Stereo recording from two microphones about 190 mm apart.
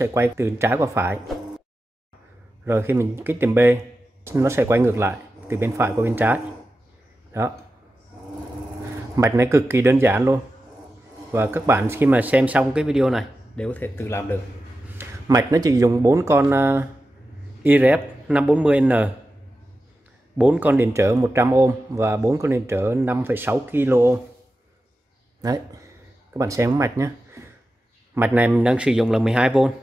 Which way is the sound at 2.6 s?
15° right (ahead or behind).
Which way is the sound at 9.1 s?
15° right (ahead or behind).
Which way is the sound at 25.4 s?
20° right (ahead or behind).